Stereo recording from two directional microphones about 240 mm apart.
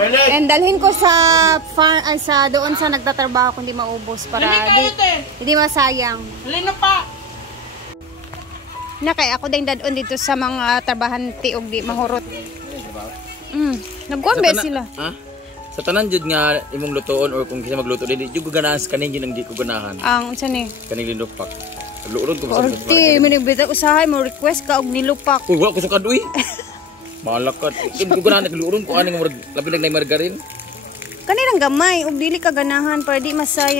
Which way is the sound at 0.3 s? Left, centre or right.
Centre.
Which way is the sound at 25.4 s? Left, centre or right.
Centre.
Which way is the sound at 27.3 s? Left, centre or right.
Centre.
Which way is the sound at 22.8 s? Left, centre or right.
Centre.